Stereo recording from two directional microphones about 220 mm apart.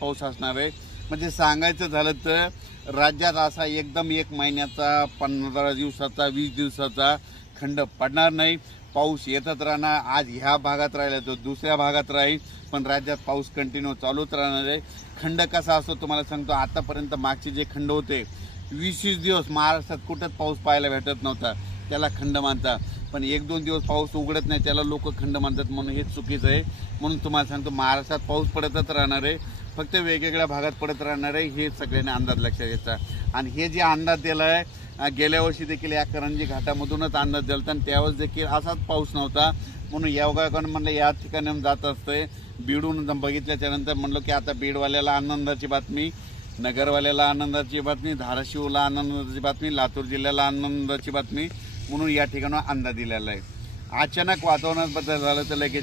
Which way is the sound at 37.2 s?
20° right (ahead or behind).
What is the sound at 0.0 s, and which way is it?
Speech, 20° right (ahead or behind).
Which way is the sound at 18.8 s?
25° right (ahead or behind).